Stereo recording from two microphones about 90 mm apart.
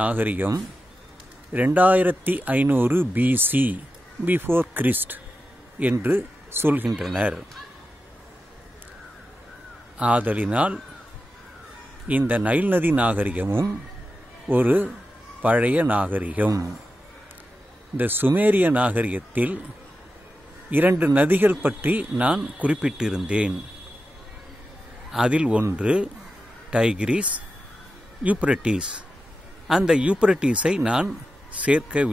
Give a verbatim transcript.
நாகரிகம் இரண்டாயிரத்தி ஐநூறு பிசி பிஃபோர் கிறிஸ்ட் என்று சொல்கின்றனர். ஆதலினால் இந்த நைல் நதி நாகரிகமும் ஒரு பழைய நாகரிகம். இந்த சுமேரிய நாகரிகத்தில் இரண்டு நதிகள் பற்றி நான் குறிப்பிட்டிருந்தேன். அதில் ஒன்று டைகிரிஸ், யூப்ரட்டிஸ். அந்த யூப்ரட்டிஸை நான் சேர்க்கவில்லை.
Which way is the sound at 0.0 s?
20° right (ahead or behind).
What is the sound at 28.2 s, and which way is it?
Speech, 15° right (ahead or behind).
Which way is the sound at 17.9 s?
20° right (ahead or behind).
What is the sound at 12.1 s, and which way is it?
Speech, 20° right (ahead or behind).